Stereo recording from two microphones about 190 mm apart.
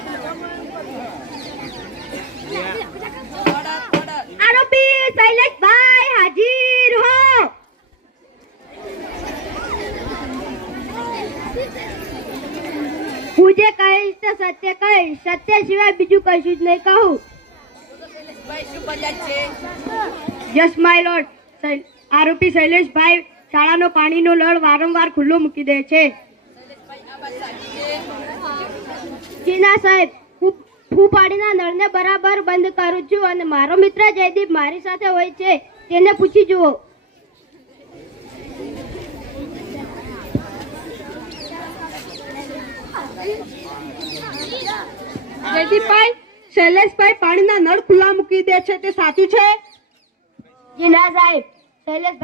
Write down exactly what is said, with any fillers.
આરોપી શૈલેષભાઈ હાજર હો. હું જે કહીશ તો સત્ય કહીશ, સત્ય સિવાય બીજું કશું જ નહીં કહું. Yes my lord. આરોપી શૈલેષભાઈ શાળાનો પાણીનો નળ વારંવાર ખુલ્લો મૂકી દે છે. જીના સાહેબ, હું પાણીના નળને બરાબર બંધ કરું છું અને મારો મિત્ર જયદીપ મારી સાથે હોય છે, તેને પૂછી જુઓ. જયદીપભાઈ, શૈલેષભાઈ પાણીના નળ ખુલ્લા મૂકી દે છે તે સાચું છે? જી ના સાહેબ, શૈલેષભાઈ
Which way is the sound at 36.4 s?
55° right (ahead or behind).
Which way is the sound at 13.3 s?
45° right (ahead or behind).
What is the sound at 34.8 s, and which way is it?
A woman's voice, 55° right (ahead or behind).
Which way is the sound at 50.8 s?
30° right (ahead or behind).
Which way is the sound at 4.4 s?
45° right (ahead or behind).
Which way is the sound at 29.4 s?
50° right (ahead or behind).